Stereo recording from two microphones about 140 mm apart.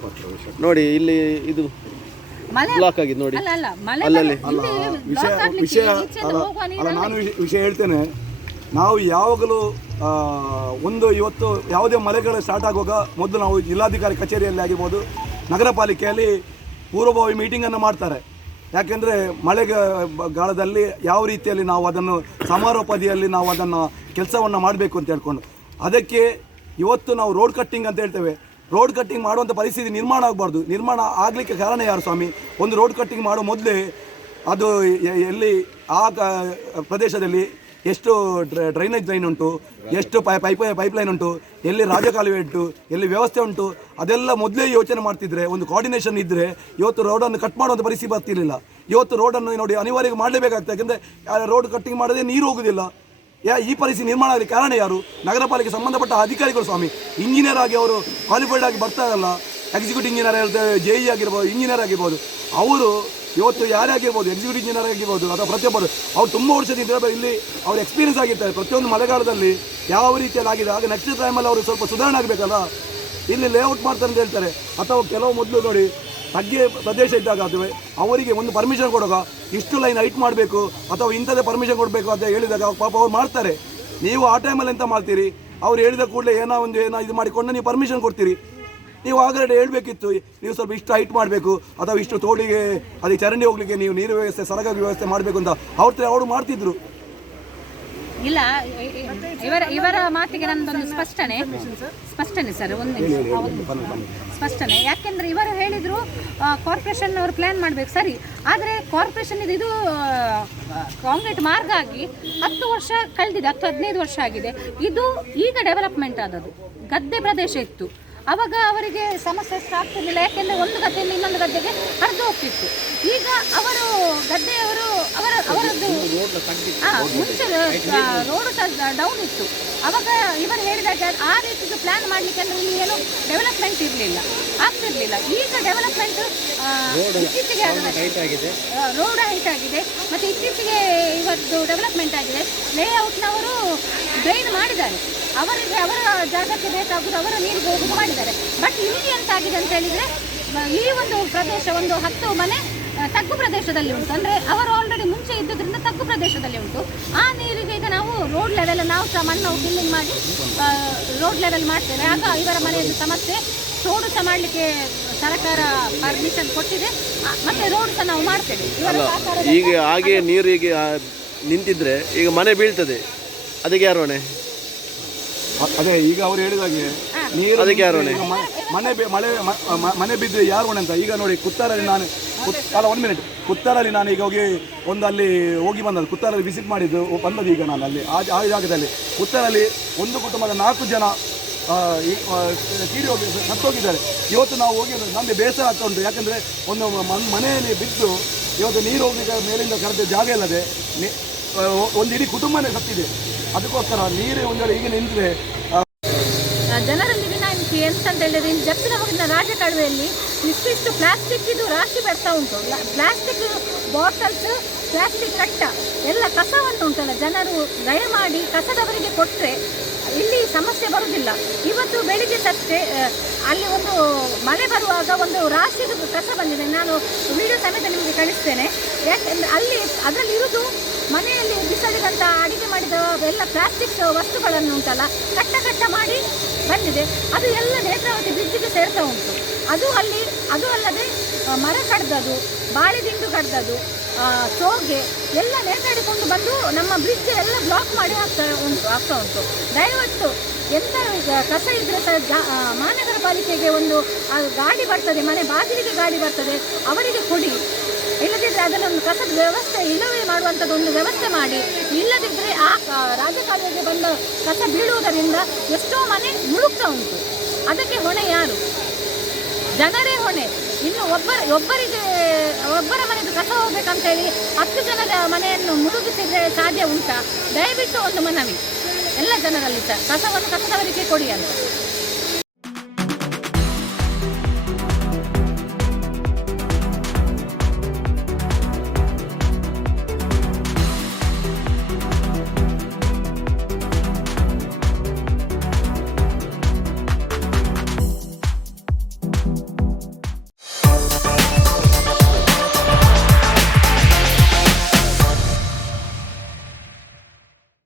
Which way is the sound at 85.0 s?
30° right (ahead or behind).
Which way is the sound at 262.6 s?
10° right (ahead or behind).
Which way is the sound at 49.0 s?
5° right (ahead or behind).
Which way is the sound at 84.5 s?
15° right (ahead or behind).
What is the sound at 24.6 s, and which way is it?
A man's voice, 30° right (ahead or behind).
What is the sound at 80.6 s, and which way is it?
Speech, 25° right (ahead or behind).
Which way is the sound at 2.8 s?
30° left (ahead or behind).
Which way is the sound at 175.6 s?
40° right (ahead or behind).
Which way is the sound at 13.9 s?
35° right (ahead or behind).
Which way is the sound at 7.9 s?
35° right (ahead or behind).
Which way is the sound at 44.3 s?
20° right (ahead or behind).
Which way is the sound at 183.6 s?
25° right (ahead or behind).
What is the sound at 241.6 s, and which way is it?
Speech, 25° left (ahead or behind).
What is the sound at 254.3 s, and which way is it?
Speech, 25° left (ahead or behind).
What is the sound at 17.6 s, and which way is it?
A man's voice, 30° right (ahead or behind).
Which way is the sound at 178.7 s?
35° right (ahead or behind).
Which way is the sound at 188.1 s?
15° right (ahead or behind).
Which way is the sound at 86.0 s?
35° right (ahead or behind).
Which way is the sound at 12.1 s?
35° right (ahead or behind).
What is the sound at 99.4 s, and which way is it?
Speech, centre (ahead or behind).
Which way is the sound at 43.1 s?
5° right (ahead or behind).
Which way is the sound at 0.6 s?
25° left (ahead or behind).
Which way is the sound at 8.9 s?
20° right (ahead or behind).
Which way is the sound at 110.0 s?
10° right (ahead or behind).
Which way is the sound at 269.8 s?
5° right (ahead or behind).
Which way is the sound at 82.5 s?
10° right (ahead or behind).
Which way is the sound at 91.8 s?
10° right (ahead or behind).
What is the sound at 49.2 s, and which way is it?
A man's voice, 20° right (ahead or behind).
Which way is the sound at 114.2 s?
10° right (ahead or behind).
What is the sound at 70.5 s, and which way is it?
Speech, 30° right (ahead or behind).